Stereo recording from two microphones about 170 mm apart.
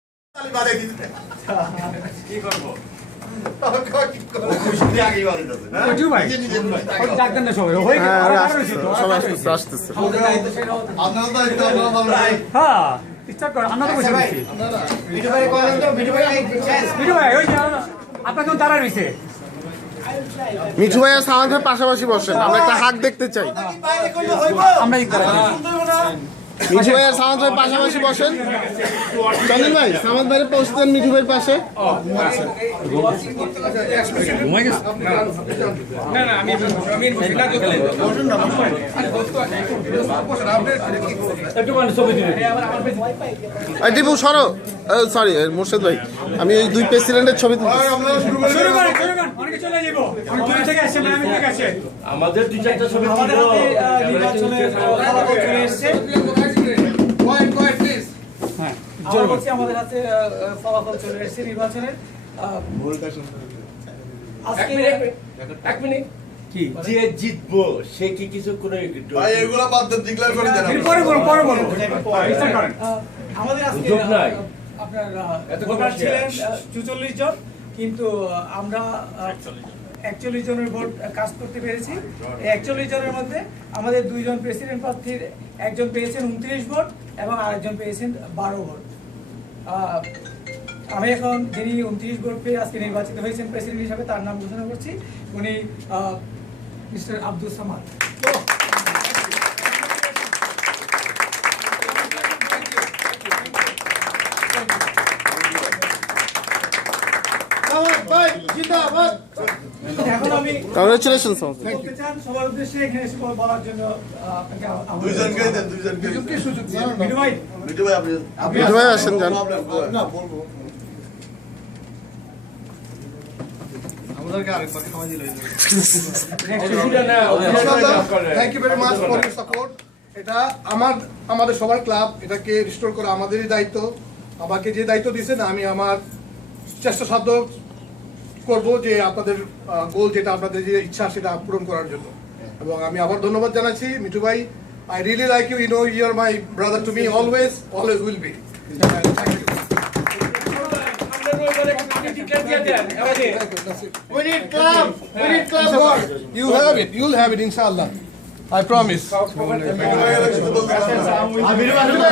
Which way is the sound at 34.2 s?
55° right (ahead or behind).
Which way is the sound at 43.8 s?
Centre (ahead or behind).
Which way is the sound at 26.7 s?
40° left (ahead or behind).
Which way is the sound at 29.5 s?
45° left (ahead or behind).